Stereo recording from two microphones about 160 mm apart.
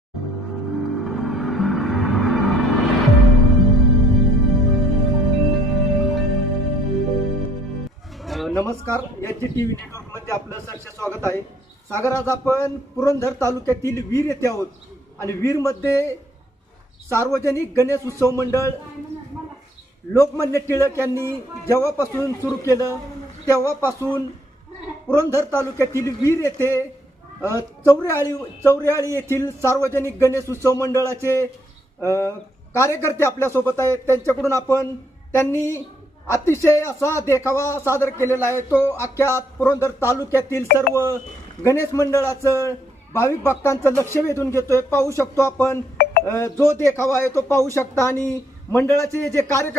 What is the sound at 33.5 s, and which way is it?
A man's voice, 15° left (ahead or behind).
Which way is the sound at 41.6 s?
20° left (ahead or behind).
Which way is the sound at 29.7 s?
15° left (ahead or behind).